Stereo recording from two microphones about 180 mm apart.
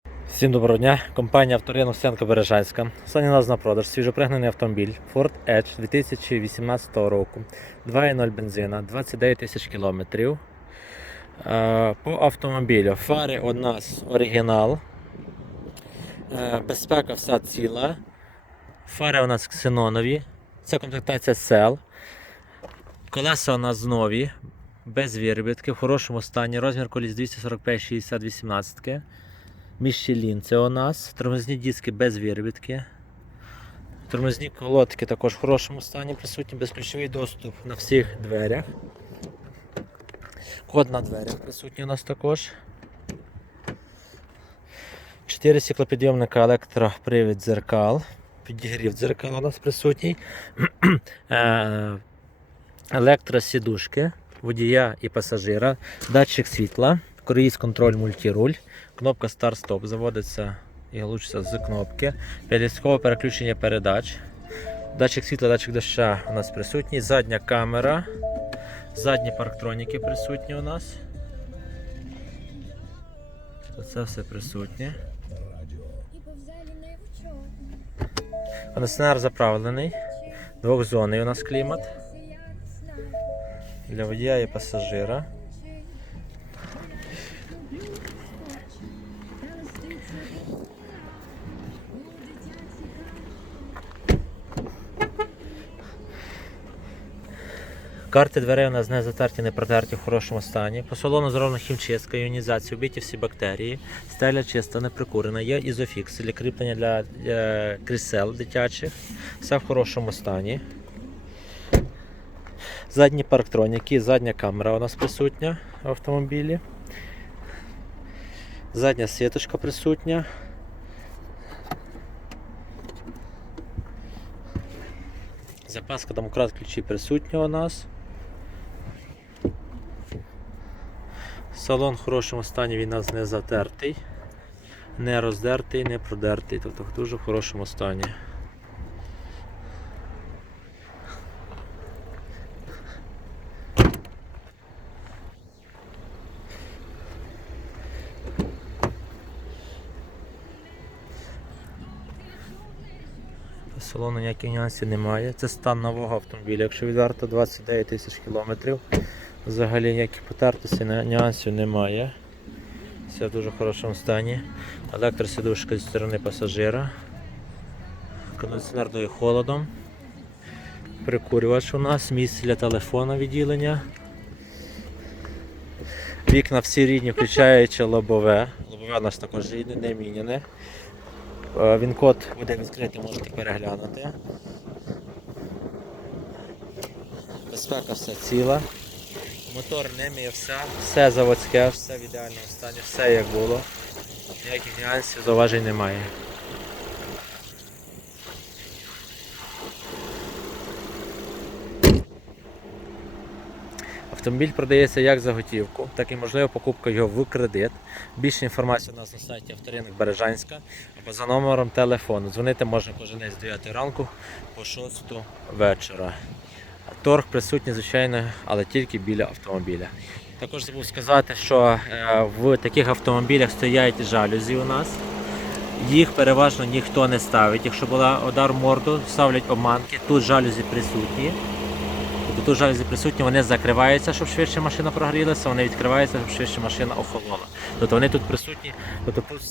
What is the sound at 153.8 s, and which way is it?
Speech, 5° right (ahead or behind).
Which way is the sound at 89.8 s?
5° right (ahead or behind).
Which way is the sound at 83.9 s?
10° right (ahead or behind).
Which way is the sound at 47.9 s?
Centre (ahead or behind).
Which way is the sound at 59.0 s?
Centre (ahead or behind).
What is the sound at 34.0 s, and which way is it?
Speech, centre (ahead or behind).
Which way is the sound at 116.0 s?
10° right (ahead or behind).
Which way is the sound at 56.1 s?
5° left (ahead or behind).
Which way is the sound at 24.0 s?
5° left (ahead or behind).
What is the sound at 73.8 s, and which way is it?
Speech, 10° right (ahead or behind).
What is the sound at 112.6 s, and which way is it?
Speech, centre (ahead or behind).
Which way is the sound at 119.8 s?
Centre (ahead or behind).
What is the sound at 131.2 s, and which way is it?
Speech, centre (ahead or behind).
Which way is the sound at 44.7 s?
5° right (ahead or behind).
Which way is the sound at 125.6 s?
5° right (ahead or behind).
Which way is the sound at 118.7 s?
Centre (ahead or behind).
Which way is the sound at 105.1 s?
Centre (ahead or behind).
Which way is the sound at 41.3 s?
10° right (ahead or behind).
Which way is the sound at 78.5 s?
15° right (ahead or behind).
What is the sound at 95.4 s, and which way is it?
Vehicle, 10° right (ahead or behind).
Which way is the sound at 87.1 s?
5° right (ahead or behind).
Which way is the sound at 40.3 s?
25° right (ahead or behind).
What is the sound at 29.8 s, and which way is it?
Speech, 25° left (ahead or behind).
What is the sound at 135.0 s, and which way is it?
Speech, 5° right (ahead or behind).